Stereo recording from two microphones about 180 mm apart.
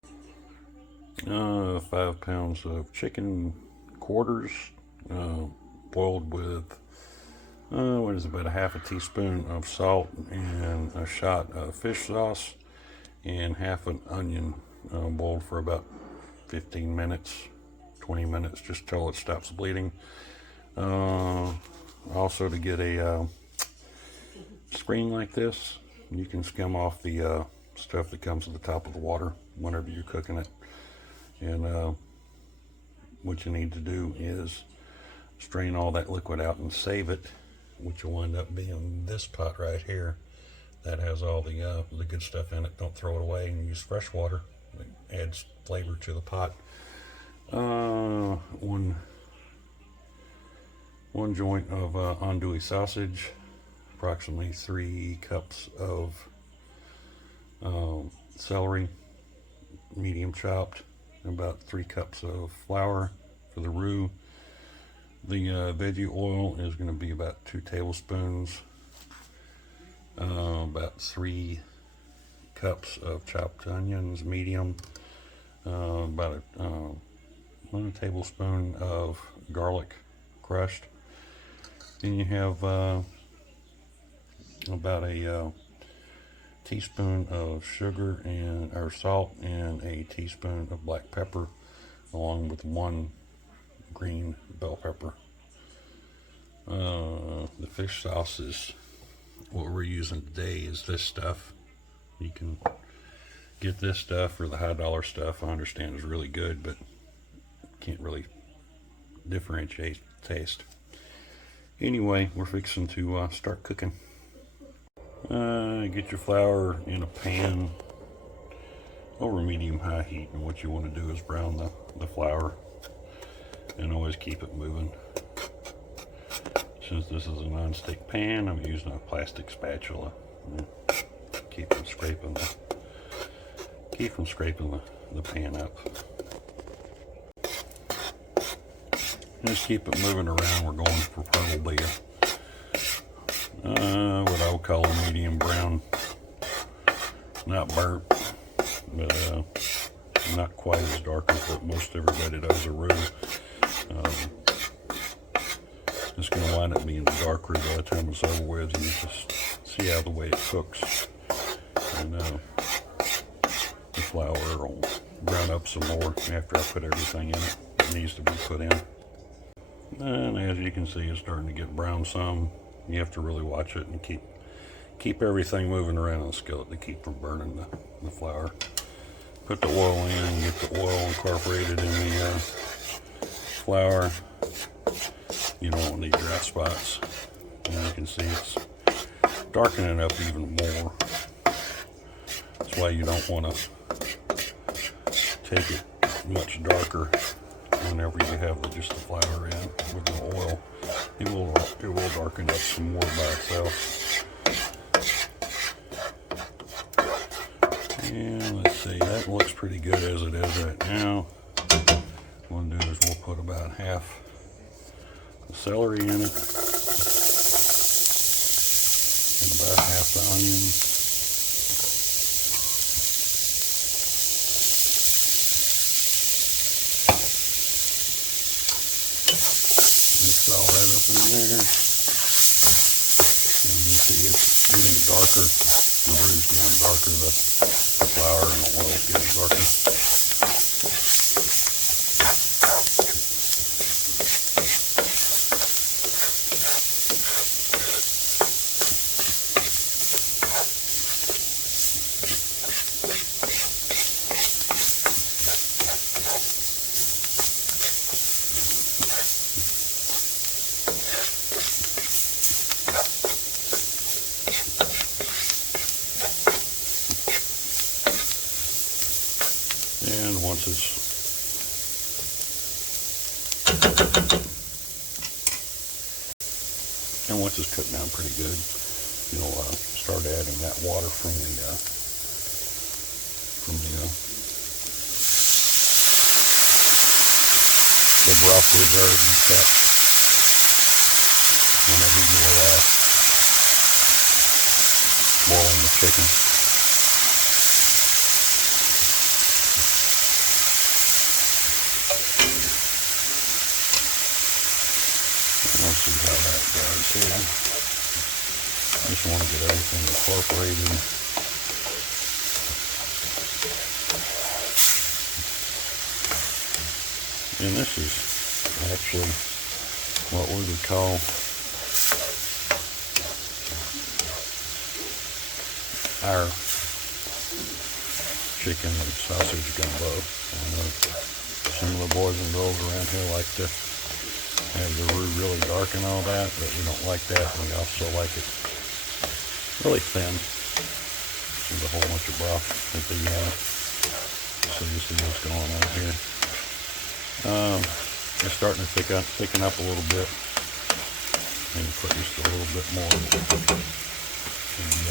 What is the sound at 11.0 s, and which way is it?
Speech, 5° right (ahead or behind).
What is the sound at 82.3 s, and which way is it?
Speech, 20° left (ahead or behind).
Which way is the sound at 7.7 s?
15° left (ahead or behind).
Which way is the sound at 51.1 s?
15° left (ahead or behind).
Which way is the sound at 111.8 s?
15° left (ahead or behind).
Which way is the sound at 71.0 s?
20° left (ahead or behind).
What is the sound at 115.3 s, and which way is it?
Speech, 15° left (ahead or behind).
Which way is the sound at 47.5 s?
20° left (ahead or behind).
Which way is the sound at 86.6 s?
25° left (ahead or behind).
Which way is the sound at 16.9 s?
15° left (ahead or behind).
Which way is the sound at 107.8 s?
15° left (ahead or behind).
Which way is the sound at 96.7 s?
20° left (ahead or behind).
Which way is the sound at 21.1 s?
15° left (ahead or behind).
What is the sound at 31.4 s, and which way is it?
Speech, 15° left (ahead or behind).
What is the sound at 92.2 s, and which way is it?
Speech, 20° left (ahead or behind).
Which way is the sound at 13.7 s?
15° left (ahead or behind).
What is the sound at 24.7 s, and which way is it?
Speech, 15° left (ahead or behind).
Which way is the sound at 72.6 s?
20° left (ahead or behind).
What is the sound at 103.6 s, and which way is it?
Speech, 5° left (ahead or behind).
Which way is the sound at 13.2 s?
5° right (ahead or behind).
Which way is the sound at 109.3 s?
10° left (ahead or behind).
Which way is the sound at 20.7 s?
Centre (ahead or behind).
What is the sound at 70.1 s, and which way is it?
Speech, 20° left (ahead or behind).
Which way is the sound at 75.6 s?
20° left (ahead or behind).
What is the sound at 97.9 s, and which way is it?
Speech, 5° left (ahead or behind).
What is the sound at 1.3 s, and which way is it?
Speech, 15° left (ahead or behind).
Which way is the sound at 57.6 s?
20° left (ahead or behind).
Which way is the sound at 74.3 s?
10° right (ahead or behind).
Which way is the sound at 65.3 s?
20° left (ahead or behind).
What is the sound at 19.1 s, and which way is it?
Speech, 90° left.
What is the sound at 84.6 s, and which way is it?
Speech, 20° left (ahead or behind).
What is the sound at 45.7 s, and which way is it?
Speech, 25° left (ahead or behind).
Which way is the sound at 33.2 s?
10° left (ahead or behind).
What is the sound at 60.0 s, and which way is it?
Speech, 20° left (ahead or behind).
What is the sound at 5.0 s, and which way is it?
Speech, 20° left (ahead or behind).